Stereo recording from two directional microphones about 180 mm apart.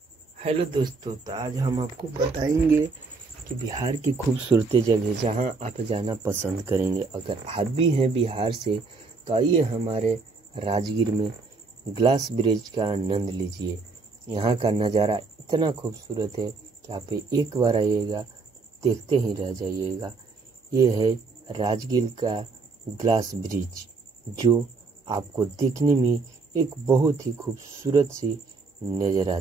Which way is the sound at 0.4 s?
30° right (ahead or behind).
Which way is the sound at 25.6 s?
20° right (ahead or behind).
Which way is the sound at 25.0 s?
30° right (ahead or behind).